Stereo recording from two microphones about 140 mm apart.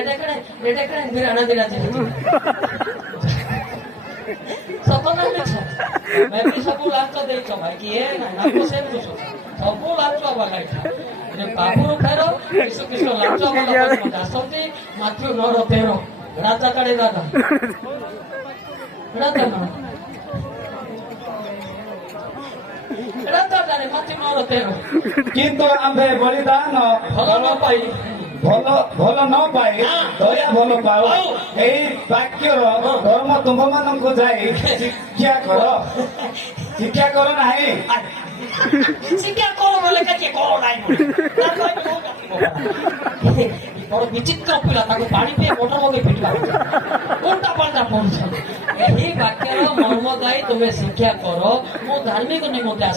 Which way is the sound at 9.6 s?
55° right (ahead or behind).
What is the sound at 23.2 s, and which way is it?
Speech, 60° right (ahead or behind).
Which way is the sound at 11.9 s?
55° right (ahead or behind).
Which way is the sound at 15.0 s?
60° right (ahead or behind).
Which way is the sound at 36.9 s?
55° right (ahead or behind).